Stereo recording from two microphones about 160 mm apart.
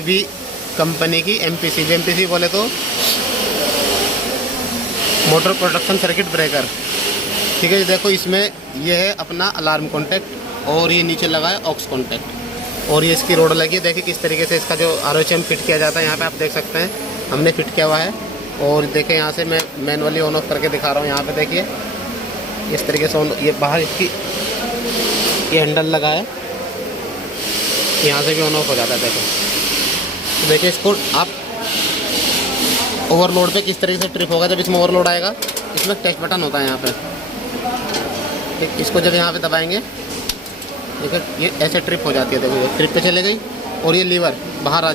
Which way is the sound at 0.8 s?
15° left (ahead or behind).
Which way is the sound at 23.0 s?
15° left (ahead or behind).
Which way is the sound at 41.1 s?
25° left (ahead or behind).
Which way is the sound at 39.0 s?
25° left (ahead or behind).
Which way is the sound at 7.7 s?
25° left (ahead or behind).